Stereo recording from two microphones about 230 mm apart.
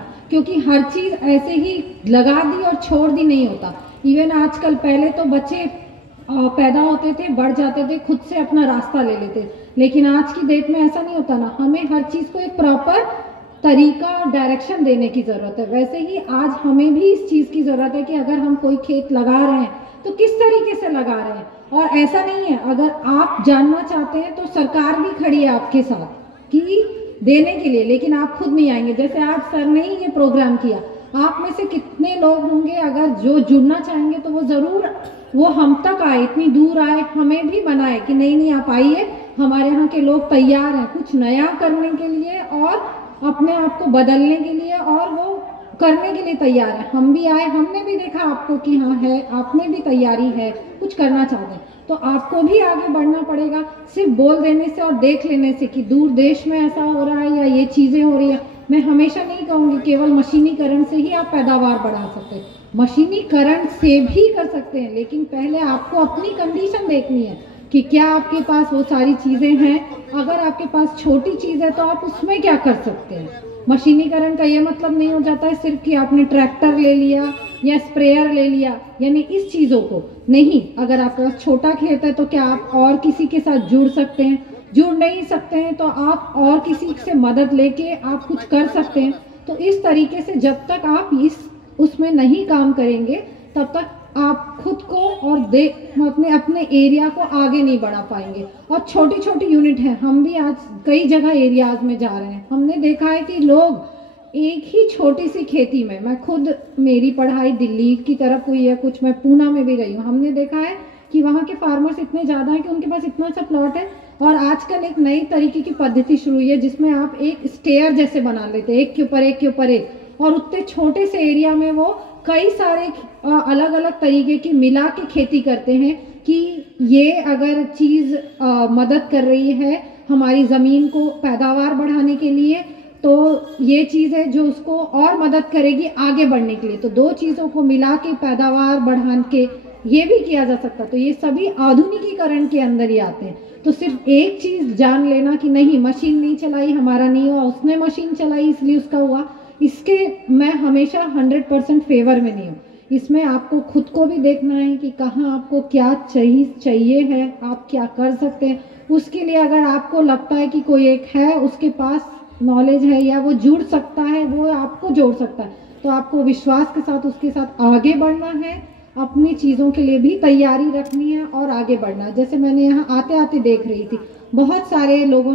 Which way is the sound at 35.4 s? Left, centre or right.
Right.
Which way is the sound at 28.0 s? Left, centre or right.
Right.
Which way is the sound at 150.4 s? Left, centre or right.
Right.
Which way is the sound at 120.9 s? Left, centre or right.
Right.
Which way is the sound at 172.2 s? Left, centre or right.
Right.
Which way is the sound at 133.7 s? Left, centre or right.
Right.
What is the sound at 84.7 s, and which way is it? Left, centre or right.
A woman's voice, right.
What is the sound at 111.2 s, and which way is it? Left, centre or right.
A woman's voice, right.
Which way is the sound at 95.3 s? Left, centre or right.
Right.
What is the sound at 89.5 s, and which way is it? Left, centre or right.
A woman's voice, right.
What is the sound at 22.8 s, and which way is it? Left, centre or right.
A woman's voice, right.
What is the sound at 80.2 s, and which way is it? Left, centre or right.
A woman's voice, right.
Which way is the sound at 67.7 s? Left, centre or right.
Right.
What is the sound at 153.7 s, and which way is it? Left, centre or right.
A woman's voice, right.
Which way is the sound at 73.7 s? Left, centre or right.
Right.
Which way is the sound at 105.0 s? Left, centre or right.
Right.